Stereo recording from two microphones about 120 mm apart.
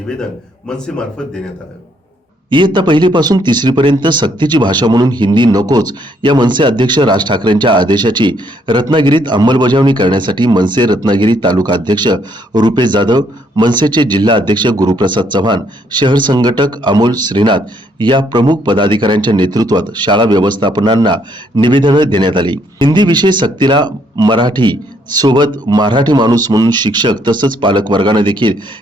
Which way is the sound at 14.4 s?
40° right (ahead or behind).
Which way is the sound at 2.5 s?
40° right (ahead or behind).